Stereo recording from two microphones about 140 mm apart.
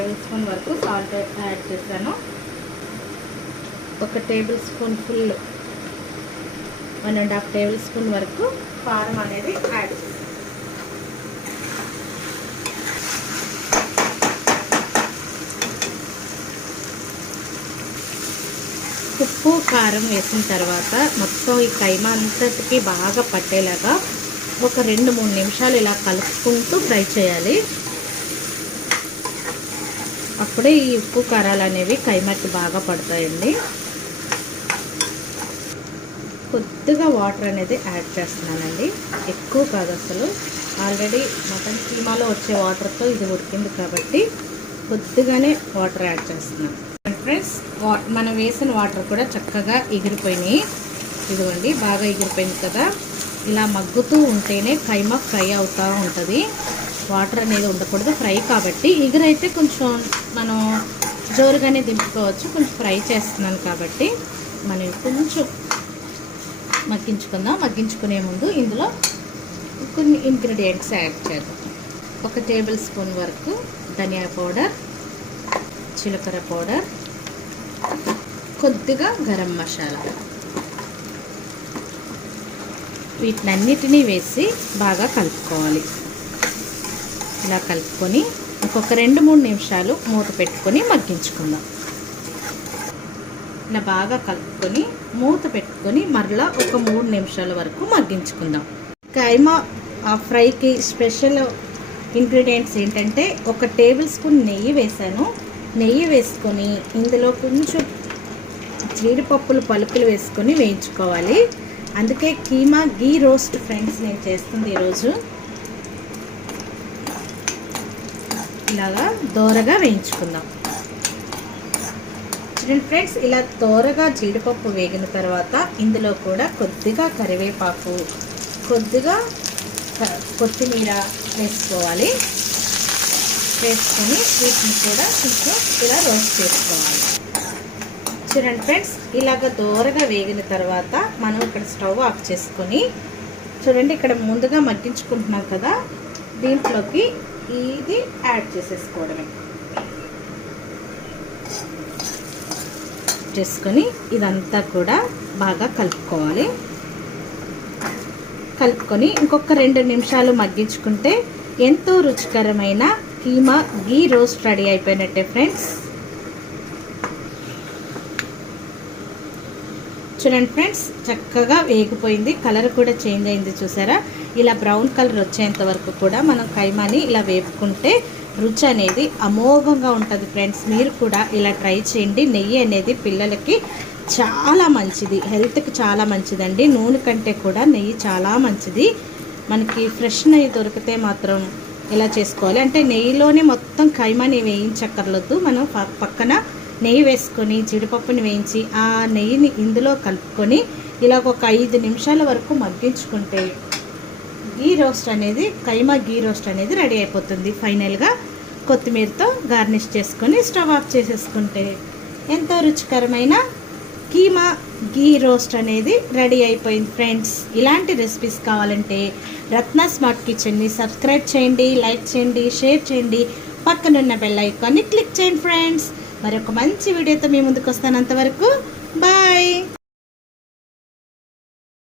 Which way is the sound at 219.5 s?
55° left (ahead or behind).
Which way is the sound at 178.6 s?
40° left (ahead or behind).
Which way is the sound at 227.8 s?
60° left (ahead or behind).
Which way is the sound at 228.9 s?
60° left (ahead or behind).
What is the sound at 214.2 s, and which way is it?
A woman's voice, 65° left (ahead or behind).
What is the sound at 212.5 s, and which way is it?
A woman's voice, 50° left (ahead or behind).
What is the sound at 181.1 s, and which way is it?
Speech, 50° left (ahead or behind).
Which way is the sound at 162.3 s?
40° left (ahead or behind).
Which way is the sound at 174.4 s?
55° left (ahead or behind).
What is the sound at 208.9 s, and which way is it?
A woman's voice, 55° left (ahead or behind).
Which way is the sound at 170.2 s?
50° left (ahead or behind).